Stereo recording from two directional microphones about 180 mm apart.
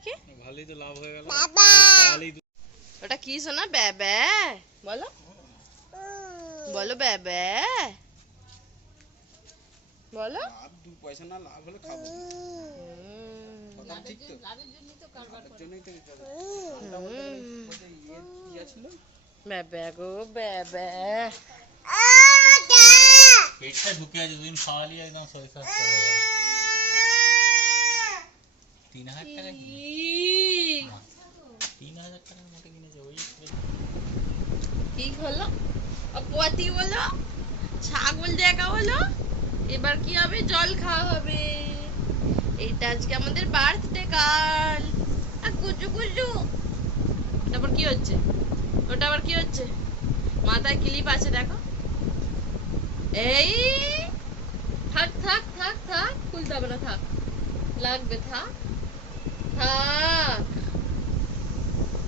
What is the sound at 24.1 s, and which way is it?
Speech, 65° left (ahead or behind).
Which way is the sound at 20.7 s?
10° left (ahead or behind).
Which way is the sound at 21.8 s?
10° left (ahead or behind).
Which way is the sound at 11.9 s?
Centre (ahead or behind).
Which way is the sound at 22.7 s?
20° left (ahead or behind).